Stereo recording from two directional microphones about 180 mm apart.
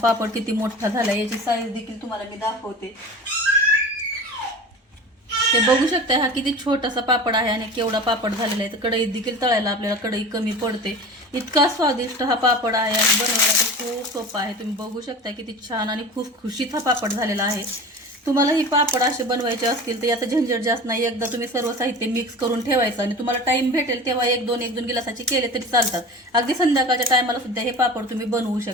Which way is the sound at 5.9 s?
25° right (ahead or behind).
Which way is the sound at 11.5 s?
20° right (ahead or behind).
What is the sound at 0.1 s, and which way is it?
Speech, 15° right (ahead or behind).